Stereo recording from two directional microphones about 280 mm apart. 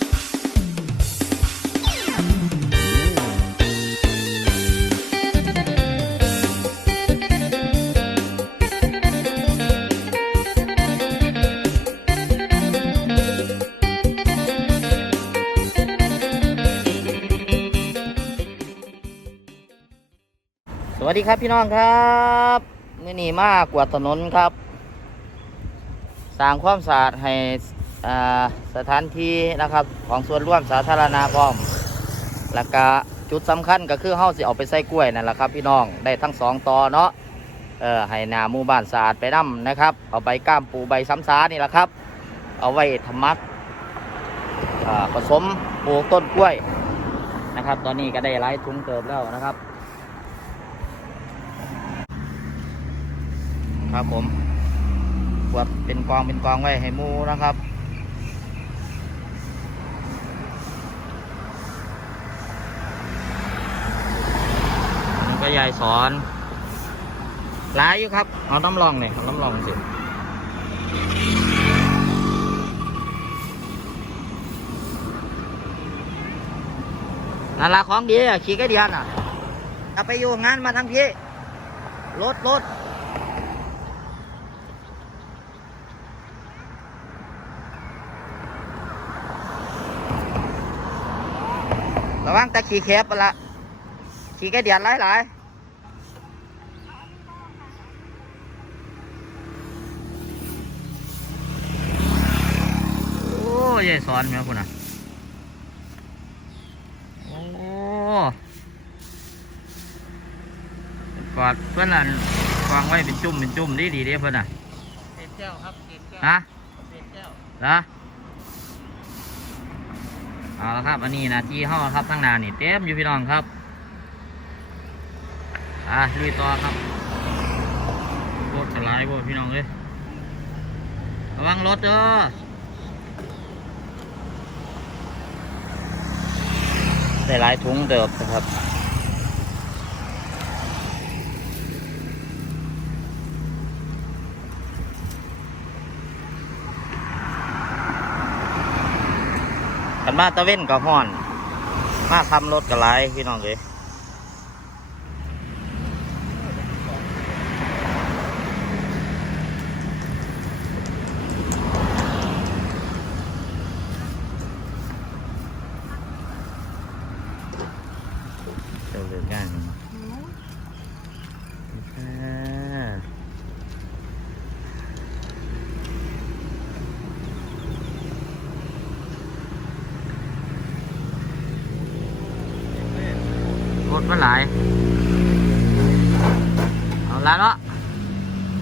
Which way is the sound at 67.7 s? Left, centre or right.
Centre.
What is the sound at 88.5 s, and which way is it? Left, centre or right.
Vehicle, centre.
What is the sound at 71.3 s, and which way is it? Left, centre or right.
Vehicle, centre.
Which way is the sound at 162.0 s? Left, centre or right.
Centre.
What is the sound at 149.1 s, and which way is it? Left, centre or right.
Vehicle, right.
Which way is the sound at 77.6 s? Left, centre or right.
Centre.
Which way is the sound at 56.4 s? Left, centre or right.
Centre.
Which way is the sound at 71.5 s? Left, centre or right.
Centre.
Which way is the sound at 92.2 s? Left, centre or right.
Centre.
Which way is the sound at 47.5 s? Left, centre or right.
Centre.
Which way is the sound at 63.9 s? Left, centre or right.
Centre.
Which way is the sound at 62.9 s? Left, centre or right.
Centre.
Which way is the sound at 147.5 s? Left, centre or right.
Centre.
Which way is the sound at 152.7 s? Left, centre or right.
Centre.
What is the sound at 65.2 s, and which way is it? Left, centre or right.
Speech, centre.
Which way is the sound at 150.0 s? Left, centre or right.
Centre.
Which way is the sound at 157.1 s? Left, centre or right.
Centre.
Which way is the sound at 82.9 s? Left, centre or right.
Right.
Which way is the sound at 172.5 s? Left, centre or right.
Right.